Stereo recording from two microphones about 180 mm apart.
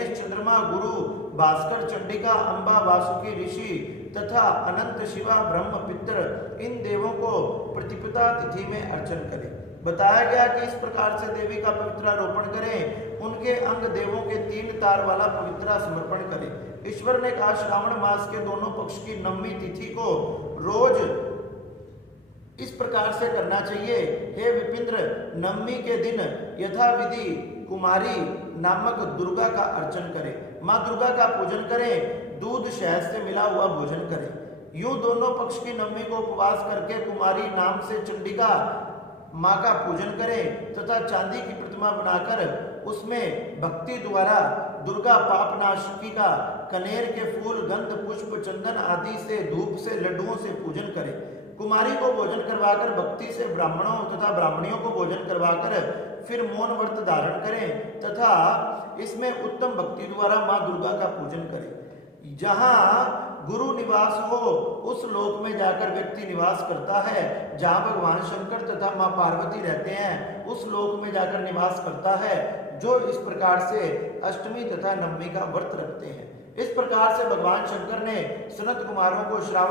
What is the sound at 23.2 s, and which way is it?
A man's voice, 55° left (ahead or behind).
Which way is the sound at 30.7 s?
55° left (ahead or behind).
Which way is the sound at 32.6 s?
50° left (ahead or behind).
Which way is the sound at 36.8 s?
55° left (ahead or behind).